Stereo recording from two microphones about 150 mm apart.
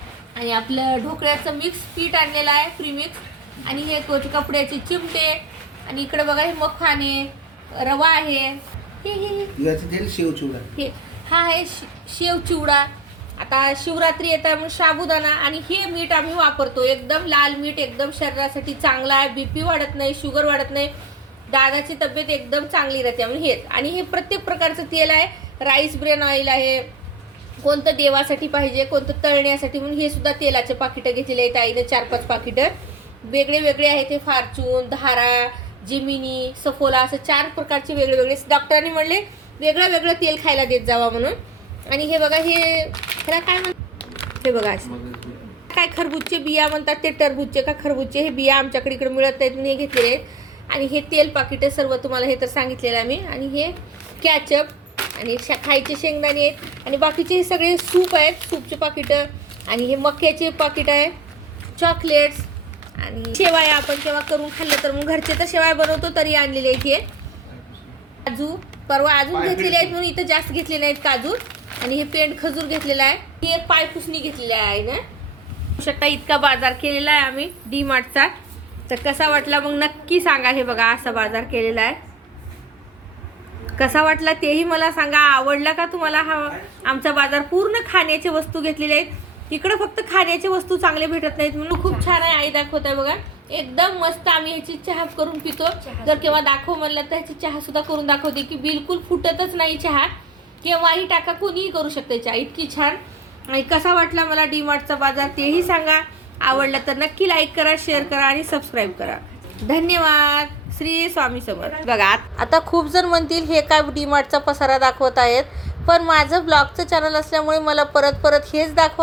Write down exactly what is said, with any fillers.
आणि आपलं ढोकळ्याचं मिक्स पीठ आणलेलं आहे प्रीमिक्स आणि हे कपड्याचे चिमटे आणि इकडे बघा हे मखाने रवा आहे हे हे तेल शेव चिवडा हे हा आहे शेव चिवडा. आता शिवरात्री येत आहे म्हणून साबुदाणा आणि हे मीठ आम्ही वापरतो एकदम लाल मीठ एकदम शरीरासाठी चांगला आहे. बीपी वाढत नाही शुगर वाढत नाही दादाची तब्येत एकदम चांगली राहते म्हणून हेच. आणि हे प्रत्येक प्रकारचं तेल आहे. राईस ब्रेन ऑइल आहे कोणतं देवासाठी पाहिजे कोणतं तळण्यासाठी म्हणून हे सुद्धा तेलाचे पाकिटं घेतलेले आहेत आईने चार पाच पाकिटं वेगळे वेगळे आहेत. ते फॉर्च्यून धारा जिमिनी सफोला असं चार प्रकारचे वेगळे वेगळे डॉक्टरांनी म्हणले वेगळं वेगळं तेल खायला देत जावा म्हणून. आणि हे बघा हे ह्याला काय म्हणतात हे बघा काय खरबूजचे बिया म्हणतात ते टरबूजचे का खरबूजचे हे बिया आमच्याकडे इकडे मिळत नाहीत हे घेतलेले आहेत. आणि हे तेल पाकिटं सर्व तुम्हाला हे तर सांगितलेलं आहे मी. आणि हे कॅचअप आणि खायचे शेंगदाणे आहेत आणि बाकीचे हे सगळे सूप आहेत सूपचे पाकिटं आणि हे मक्याचे पाकिट आहे चॉकलेट्स आणि शेवाया आपण केव्हा करून खाल्लं तर मग घरचे तर शेवाया बनवतो तरी आणलेले आहेत. हे काजू परवा अजून घेतलेले आहेत म्हणून इथं जास्त घेतले नाहीत काजू. आणि हे पेंट खजूर घेतलेला आहे. ही एक पायपुसणी घेतलेली आहे ना शकता इतका बाजार केलेला आहे आम्ही डी मार्टचा. तर कसा वाटला मग नक्की सांगा. हे बघा असा बाजार केलेला आहे कसा वाटला तेही मला सांगा. आवडला का तुम्हाला हा आमचा बाजार पूर्ण खाण्याच्या वस्तू घेतलेल्या आहेत. इकडे फक्त खाण्याच्या वस्तू चांगले भेटत नाहीत म्हणून खूप छान आहे. आई दाखवत आहे बघा एकदम मस्त. आम्ही ह्याची चहा करून पितो जर केव्हा दाखव म्हणलं तर ह्याची चहा सुद्धा करून दाखवते की बिलकुल फुटतच नाही चहा केव्हाही टाका कोणीही करू शकते चहा इतकी छान. आणि कसा वाटला मला डी मार्टचा बाजार तेही सांगा. आवडला तर नक्की लाईक करा शेअर करा आणि सबस्क्राईब करा. धन्यवाद. श्री स्वामी समर्थ. बघा आता खूप जण म्हणतील हे काय डी मार्टचा पसारा दाखवत आहेत पण माझं ब्लॉगचं चॅनल असल्यामुळे मला परत परत हेच दाखवा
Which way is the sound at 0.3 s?
30° right (ahead or behind).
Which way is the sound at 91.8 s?
35° right (ahead or behind).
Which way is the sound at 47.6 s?
20° right (ahead or behind).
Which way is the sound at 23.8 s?
25° right (ahead or behind).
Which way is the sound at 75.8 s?
15° right (ahead or behind).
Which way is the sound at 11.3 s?
35° right (ahead or behind).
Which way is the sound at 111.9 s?
Centre (ahead or behind).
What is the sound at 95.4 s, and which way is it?
A woman's voice, 30° right (ahead or behind).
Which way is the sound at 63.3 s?
20° right (ahead or behind).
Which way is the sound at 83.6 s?
10° right (ahead or behind).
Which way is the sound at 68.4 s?
20° right (ahead or behind).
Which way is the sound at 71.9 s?
25° right (ahead or behind).